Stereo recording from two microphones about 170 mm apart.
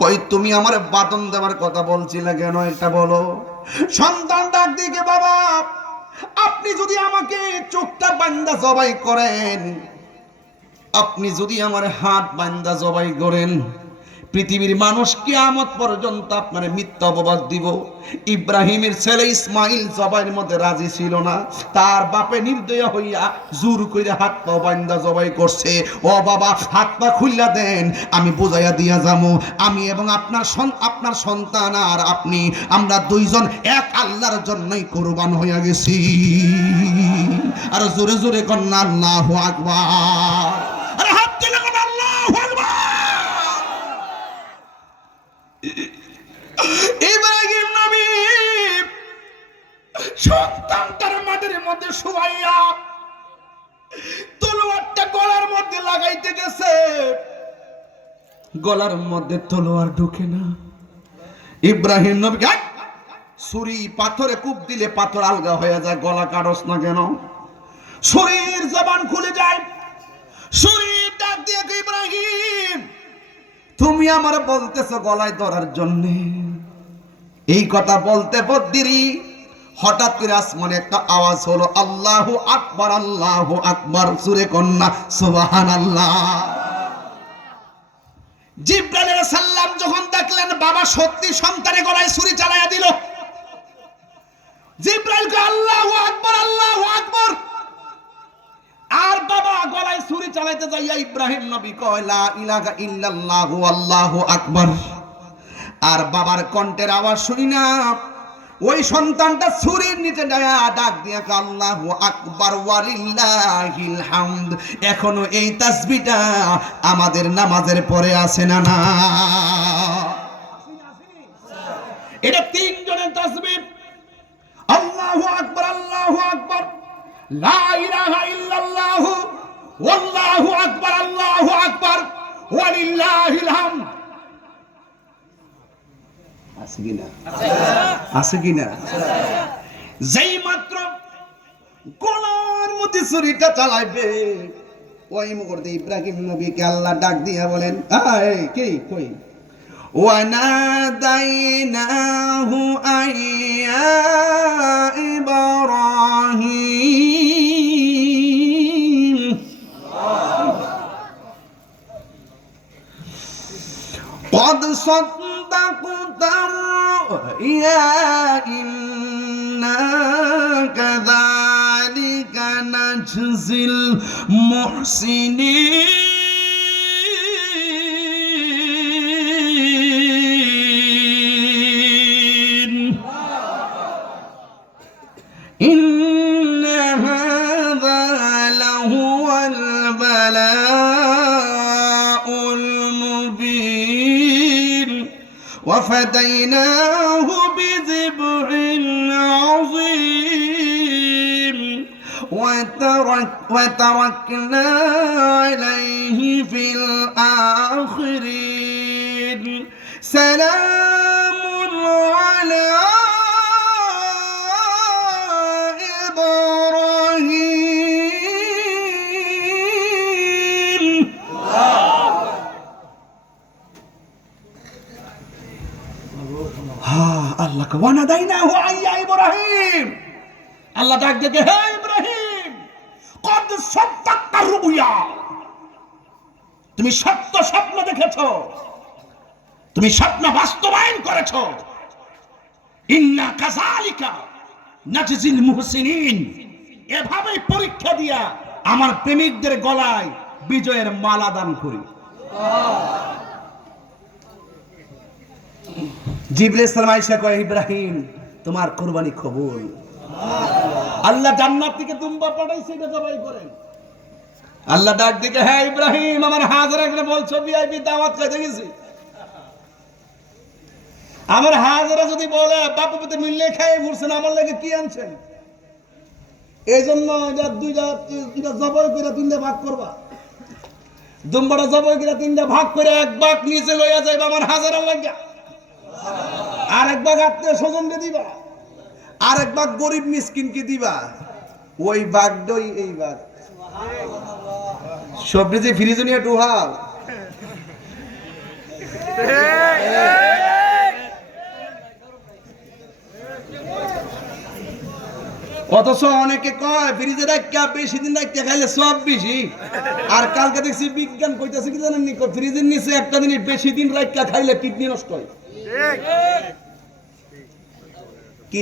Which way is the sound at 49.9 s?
15° right (ahead or behind).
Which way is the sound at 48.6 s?
20° right (ahead or behind).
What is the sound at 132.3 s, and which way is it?
A man's voice, 15° right (ahead or behind).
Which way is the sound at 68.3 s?
20° right (ahead or behind).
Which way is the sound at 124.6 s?
20° right (ahead or behind).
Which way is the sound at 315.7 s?
10° left (ahead or behind).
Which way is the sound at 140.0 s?
15° right (ahead or behind).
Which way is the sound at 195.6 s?
15° right (ahead or behind).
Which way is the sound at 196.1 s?
15° right (ahead or behind).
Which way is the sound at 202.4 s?
15° right (ahead or behind).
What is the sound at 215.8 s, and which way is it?
Music, 15° right (ahead or behind).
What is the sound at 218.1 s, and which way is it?
Singing, 15° right (ahead or behind).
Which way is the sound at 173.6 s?
15° right (ahead or behind).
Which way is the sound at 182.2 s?
15° right (ahead or behind).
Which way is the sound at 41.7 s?
20° right (ahead or behind).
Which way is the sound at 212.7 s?
15° right (ahead or behind).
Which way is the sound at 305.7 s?
20° right (ahead or behind).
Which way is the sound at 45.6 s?
20° right (ahead or behind).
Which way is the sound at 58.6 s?
15° right (ahead or behind).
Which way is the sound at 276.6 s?
20° right (ahead or behind).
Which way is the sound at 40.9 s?
20° right (ahead or behind).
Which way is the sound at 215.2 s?
15° right (ahead or behind).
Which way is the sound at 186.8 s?
10° right (ahead or behind).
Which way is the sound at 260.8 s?
15° right (ahead or behind).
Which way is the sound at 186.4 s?
10° right (ahead or behind).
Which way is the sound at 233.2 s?
15° right (ahead or behind).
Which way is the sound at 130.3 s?
15° right (ahead or behind).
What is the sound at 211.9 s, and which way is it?
Music, 15° right (ahead or behind).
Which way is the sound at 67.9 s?
20° right (ahead or behind).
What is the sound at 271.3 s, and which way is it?
A man's voice, 20° right (ahead or behind).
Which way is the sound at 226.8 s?
15° right (ahead or behind).